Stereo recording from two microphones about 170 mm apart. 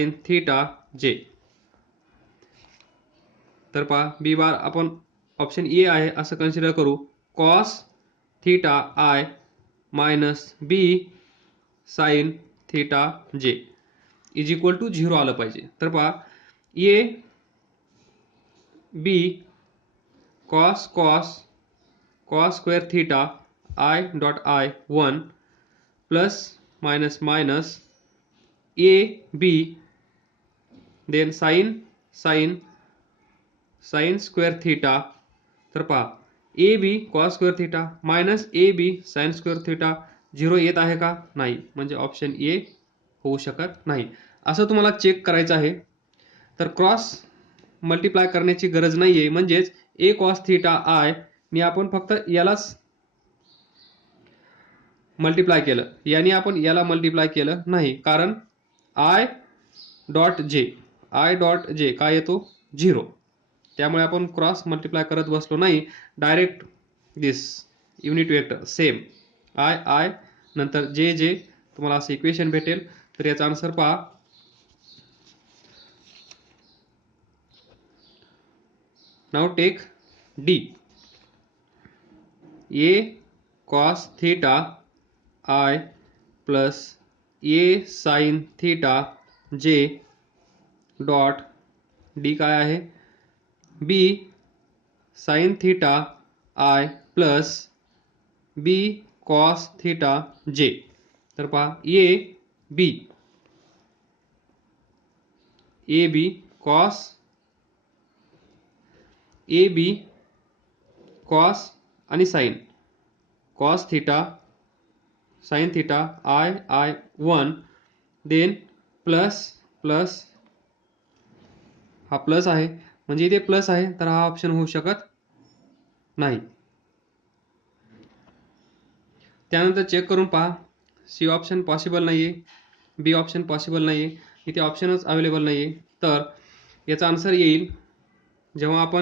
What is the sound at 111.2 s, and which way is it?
Speech, 45° right (ahead or behind).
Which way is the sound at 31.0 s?
50° right (ahead or behind).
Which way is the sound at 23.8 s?
50° right (ahead or behind).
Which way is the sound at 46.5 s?
50° right (ahead or behind).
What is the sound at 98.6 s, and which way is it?
Speech, 45° right (ahead or behind).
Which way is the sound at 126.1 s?
50° right (ahead or behind).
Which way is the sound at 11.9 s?
55° right (ahead or behind).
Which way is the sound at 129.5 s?
50° right (ahead or behind).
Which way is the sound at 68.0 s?
55° right (ahead or behind).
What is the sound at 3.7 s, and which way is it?
Speech, 55° right (ahead or behind).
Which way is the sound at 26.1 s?
50° right (ahead or behind).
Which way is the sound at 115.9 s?
40° right (ahead or behind).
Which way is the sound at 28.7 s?
50° right (ahead or behind).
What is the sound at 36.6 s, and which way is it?
Speech, 55° right (ahead or behind).